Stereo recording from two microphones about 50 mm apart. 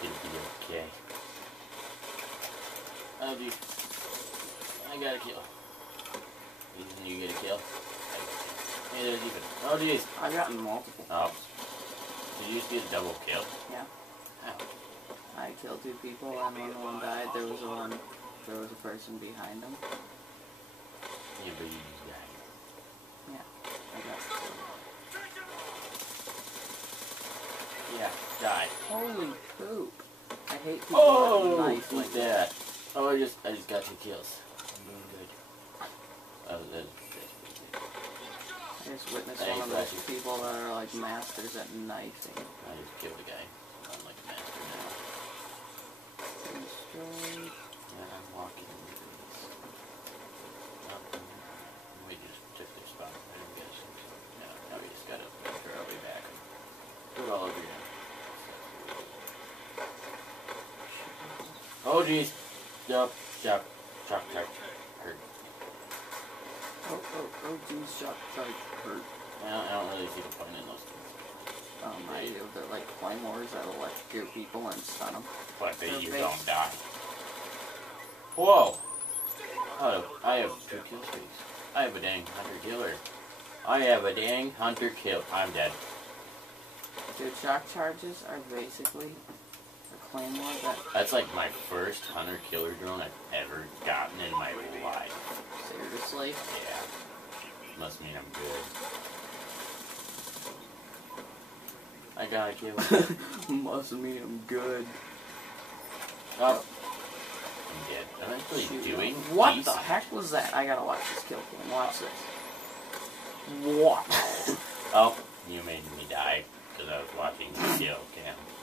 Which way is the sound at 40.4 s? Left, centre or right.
Right.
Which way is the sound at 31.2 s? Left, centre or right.
Right.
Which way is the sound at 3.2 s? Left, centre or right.
Right.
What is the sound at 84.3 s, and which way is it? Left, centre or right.
Speech, right.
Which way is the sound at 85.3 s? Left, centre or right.
Right.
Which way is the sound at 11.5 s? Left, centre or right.
Centre.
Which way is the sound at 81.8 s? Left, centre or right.
Right.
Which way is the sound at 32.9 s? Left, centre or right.
Right.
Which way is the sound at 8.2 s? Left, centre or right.
Centre.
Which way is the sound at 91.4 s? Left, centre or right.
Right.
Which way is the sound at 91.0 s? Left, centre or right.
Right.